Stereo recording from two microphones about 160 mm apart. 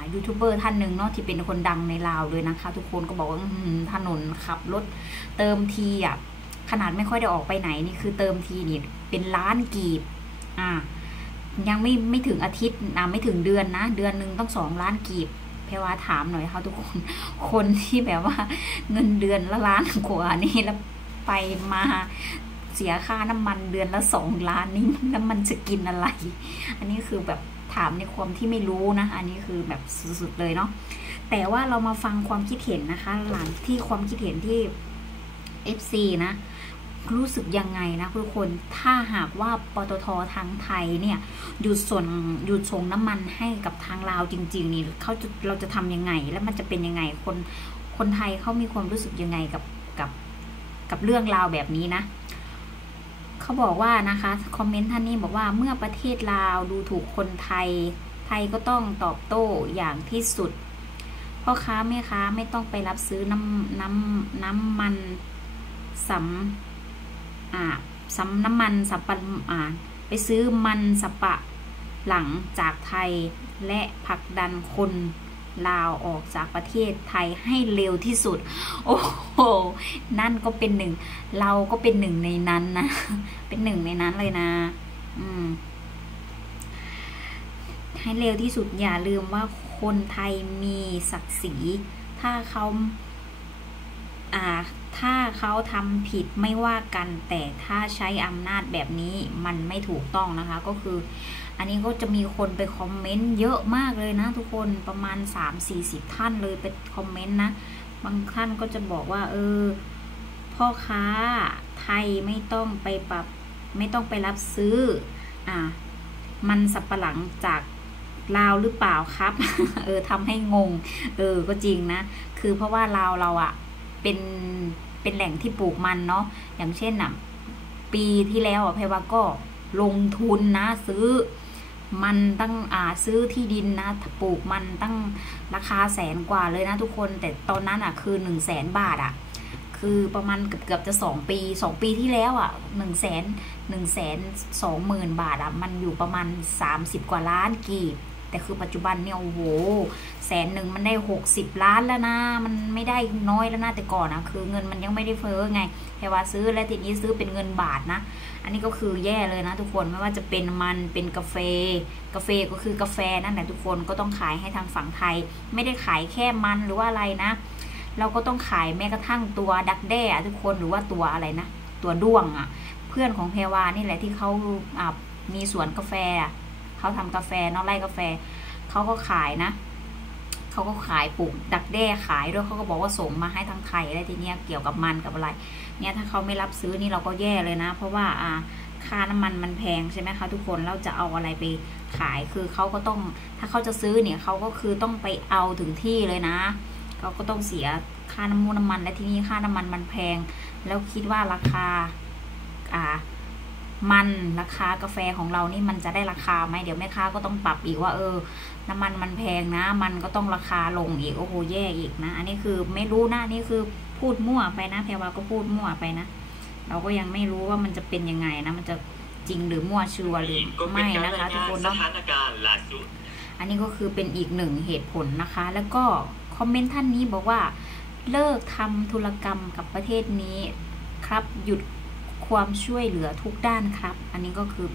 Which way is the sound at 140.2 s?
5° left (ahead or behind).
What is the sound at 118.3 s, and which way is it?
A woman's voice, centre (ahead or behind).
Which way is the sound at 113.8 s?
Centre (ahead or behind).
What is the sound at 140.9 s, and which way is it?
A woman's voice, centre (ahead or behind).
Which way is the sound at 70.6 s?
Centre (ahead or behind).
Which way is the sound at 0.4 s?
5° right (ahead or behind).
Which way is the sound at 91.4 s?
Centre (ahead or behind).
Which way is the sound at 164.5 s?
Centre (ahead or behind).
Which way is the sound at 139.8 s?
25° left (ahead or behind).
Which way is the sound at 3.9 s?
5° right (ahead or behind).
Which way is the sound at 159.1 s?
5° right (ahead or behind).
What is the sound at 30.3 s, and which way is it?
A woman's voice, centre (ahead or behind).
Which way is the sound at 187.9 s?
Centre (ahead or behind).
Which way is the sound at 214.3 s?
Centre (ahead or behind).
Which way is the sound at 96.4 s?
Centre (ahead or behind).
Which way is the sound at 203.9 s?
5° right (ahead or behind).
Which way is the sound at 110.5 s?
5° left (ahead or behind).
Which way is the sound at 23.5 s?
5° right (ahead or behind).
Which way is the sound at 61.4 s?
Centre (ahead or behind).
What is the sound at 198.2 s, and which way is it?
A woman's voice, 5° right (ahead or behind).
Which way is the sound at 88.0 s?
Centre (ahead or behind).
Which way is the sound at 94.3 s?
Centre (ahead or behind).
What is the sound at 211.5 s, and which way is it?
A woman's voice, 5° right (ahead or behind).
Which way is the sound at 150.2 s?
5° right (ahead or behind).